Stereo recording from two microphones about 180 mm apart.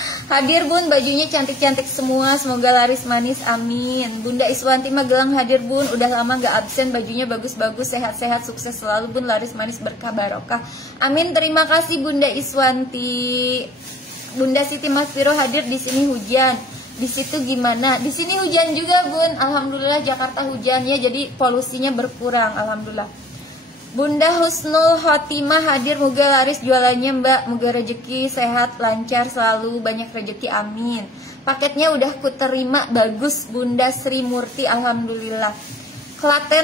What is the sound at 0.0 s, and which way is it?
A woman's voice, 20° left (ahead or behind).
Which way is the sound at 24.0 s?
20° left (ahead or behind).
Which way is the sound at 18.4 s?
20° left (ahead or behind).